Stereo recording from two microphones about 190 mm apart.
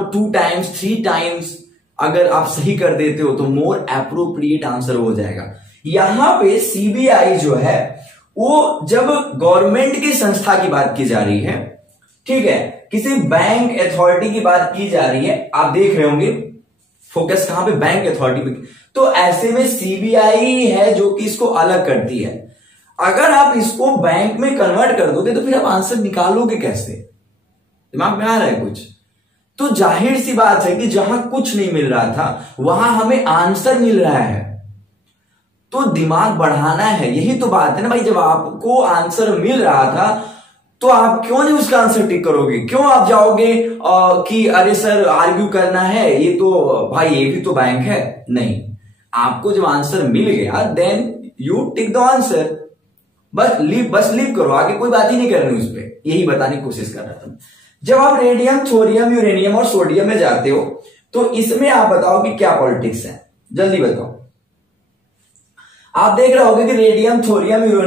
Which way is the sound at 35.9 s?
Centre (ahead or behind).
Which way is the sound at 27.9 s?
Centre (ahead or behind).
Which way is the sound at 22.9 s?
Centre (ahead or behind).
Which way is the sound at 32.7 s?
Centre (ahead or behind).